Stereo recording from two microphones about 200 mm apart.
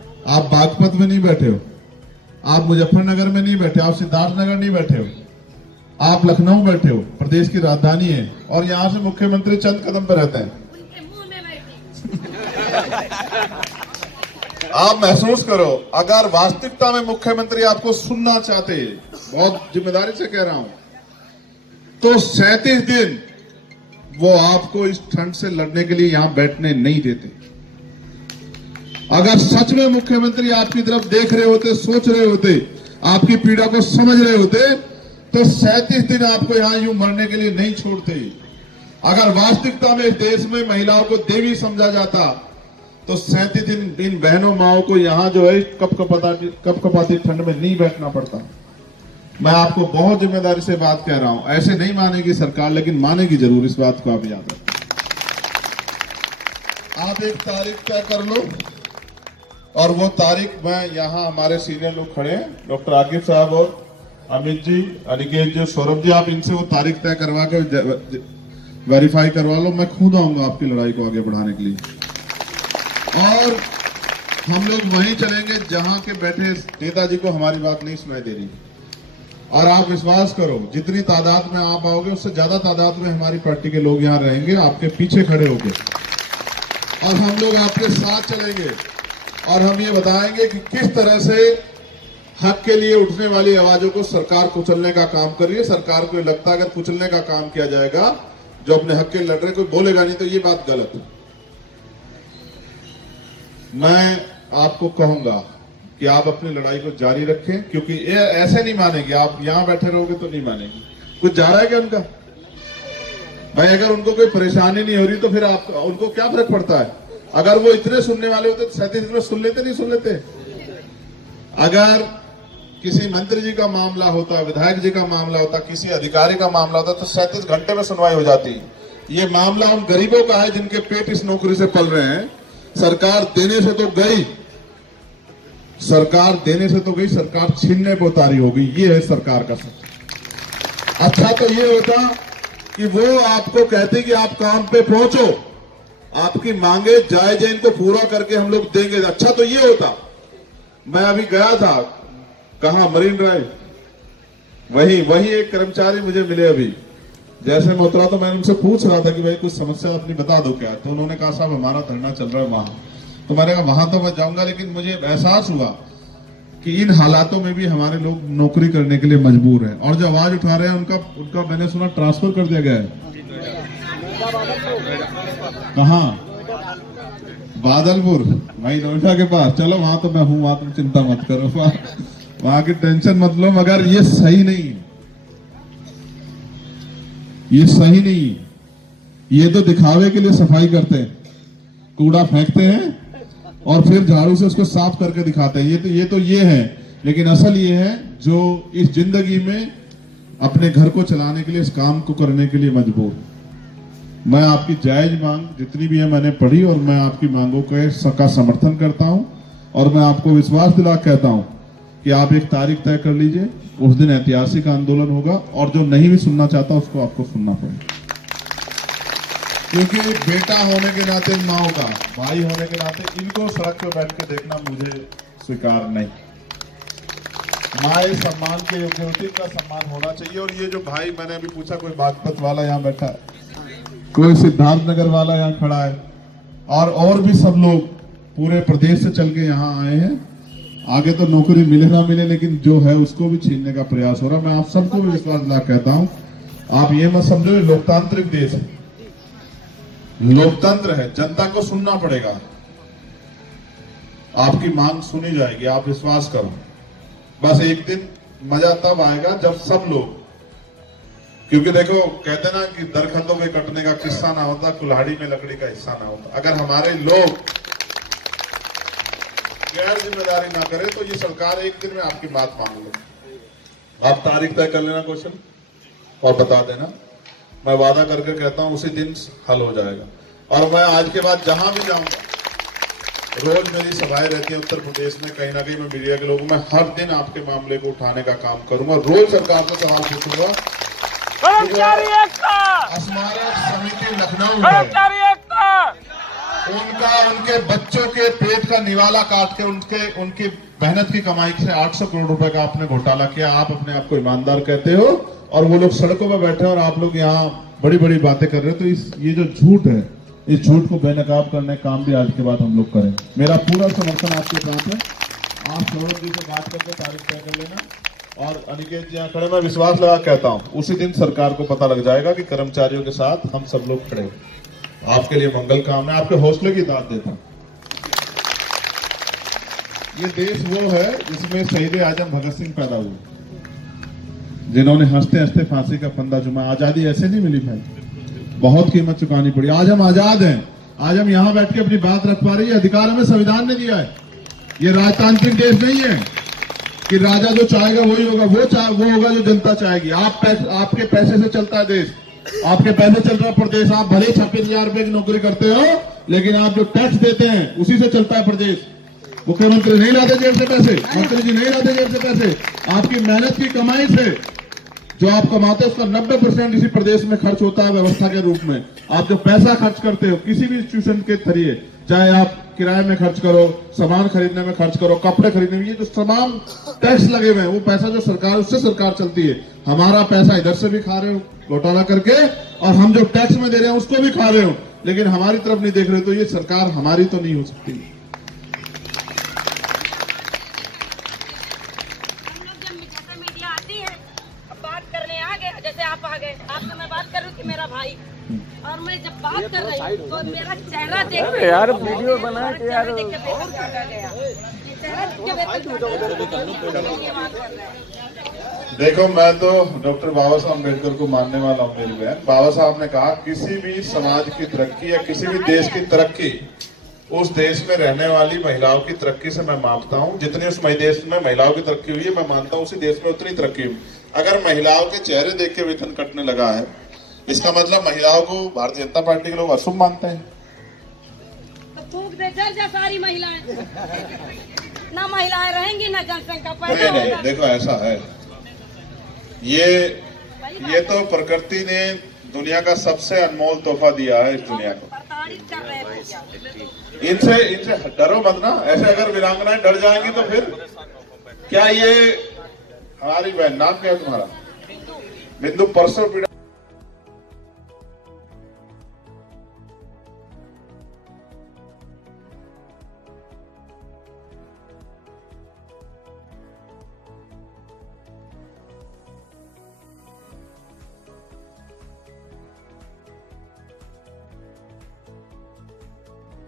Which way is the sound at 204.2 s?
55° right (ahead or behind).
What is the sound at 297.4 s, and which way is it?
Music, 55° right (ahead or behind).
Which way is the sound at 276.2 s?
55° right (ahead or behind).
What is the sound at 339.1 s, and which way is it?
A man's voice, 55° right (ahead or behind).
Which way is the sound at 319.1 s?
30° left (ahead or behind).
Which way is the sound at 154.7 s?
55° right (ahead or behind).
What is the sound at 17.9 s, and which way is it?
A man's voice, 35° right (ahead or behind).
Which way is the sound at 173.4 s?
60° left (ahead or behind).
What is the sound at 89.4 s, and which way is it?
A man's voice, 55° right (ahead or behind).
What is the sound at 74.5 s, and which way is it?
A man's voice, 55° right (ahead or behind).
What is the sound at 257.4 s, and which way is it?
A man's voice, 55° right (ahead or behind).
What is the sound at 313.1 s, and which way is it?
Speech, 10° right (ahead or behind).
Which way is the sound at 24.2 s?
55° right (ahead or behind).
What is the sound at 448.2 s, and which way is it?
A man's voice, 55° right (ahead or behind).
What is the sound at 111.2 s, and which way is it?
A man's voice, 55° right (ahead or behind).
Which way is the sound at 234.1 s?
15° left (ahead or behind).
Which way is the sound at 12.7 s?
5° right (ahead or behind).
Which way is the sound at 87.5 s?
55° right (ahead or behind).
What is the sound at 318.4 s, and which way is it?
Speech, 55° left (ahead or behind).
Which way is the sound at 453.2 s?
55° right (ahead or behind).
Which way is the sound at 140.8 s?
45° right (ahead or behind).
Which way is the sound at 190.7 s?
55° right (ahead or behind).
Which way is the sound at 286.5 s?
55° right (ahead or behind).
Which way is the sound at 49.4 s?
35° left (ahead or behind).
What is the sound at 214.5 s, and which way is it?
Speech, 55° right (ahead or behind).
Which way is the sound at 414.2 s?
55° right (ahead or behind).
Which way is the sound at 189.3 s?
55° right (ahead or behind).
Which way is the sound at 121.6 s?
55° right (ahead or behind).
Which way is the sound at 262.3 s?
55° right (ahead or behind).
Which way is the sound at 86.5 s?
50° left (ahead or behind).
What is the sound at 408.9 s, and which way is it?
A man's voice, 55° right (ahead or behind).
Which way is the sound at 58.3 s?
30° right (ahead or behind).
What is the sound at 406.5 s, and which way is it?
A man's voice, 40° right (ahead or behind).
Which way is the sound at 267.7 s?
55° left (ahead or behind).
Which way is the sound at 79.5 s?
55° right (ahead or behind).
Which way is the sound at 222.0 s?
30° left (ahead or behind).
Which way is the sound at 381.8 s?
55° right (ahead or behind).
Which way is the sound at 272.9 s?
55° left (ahead or behind).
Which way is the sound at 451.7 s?
60° right (ahead or behind).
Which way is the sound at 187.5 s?
55° right (ahead or behind).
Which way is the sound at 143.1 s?
55° right (ahead or behind).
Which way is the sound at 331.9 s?
45° right (ahead or behind).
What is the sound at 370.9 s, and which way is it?
A man's voice, 60° right (ahead or behind).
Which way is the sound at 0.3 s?
55° right (ahead or behind).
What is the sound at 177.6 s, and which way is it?
A man's voice, 55° right (ahead or behind).